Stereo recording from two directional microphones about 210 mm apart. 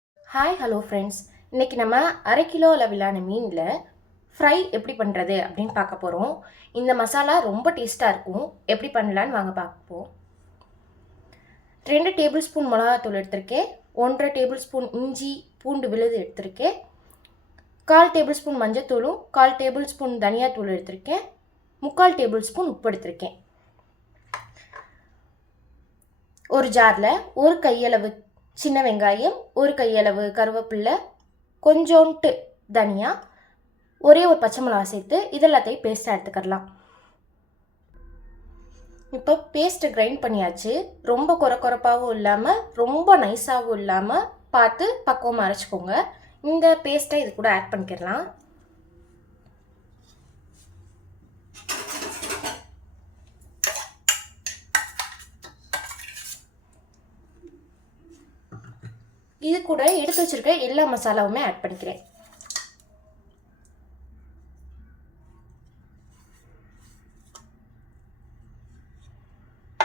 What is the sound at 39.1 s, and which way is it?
A woman's voice, 15° right (ahead or behind).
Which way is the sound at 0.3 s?
10° right (ahead or behind).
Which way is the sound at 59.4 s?
15° right (ahead or behind).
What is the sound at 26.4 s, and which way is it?
A woman's voice, 15° right (ahead or behind).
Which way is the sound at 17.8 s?
10° right (ahead or behind).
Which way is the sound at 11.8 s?
10° right (ahead or behind).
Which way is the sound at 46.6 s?
10° right (ahead or behind).